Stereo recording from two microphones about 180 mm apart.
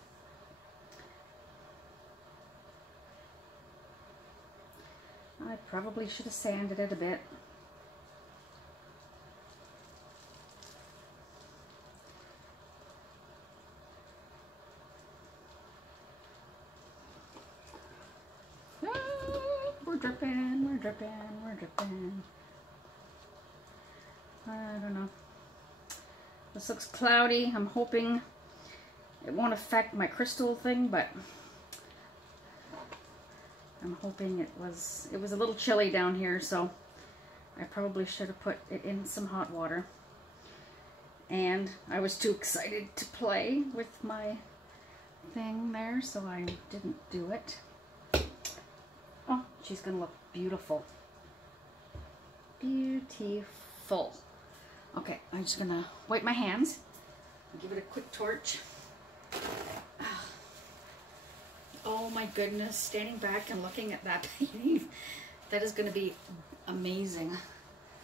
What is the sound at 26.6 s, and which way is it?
Speech, 15° left (ahead or behind).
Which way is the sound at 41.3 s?
10° left (ahead or behind).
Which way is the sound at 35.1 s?
15° left (ahead or behind).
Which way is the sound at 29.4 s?
15° left (ahead or behind).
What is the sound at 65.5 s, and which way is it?
Speech, 45° right (ahead or behind).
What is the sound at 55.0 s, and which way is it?
Speech, 30° left (ahead or behind).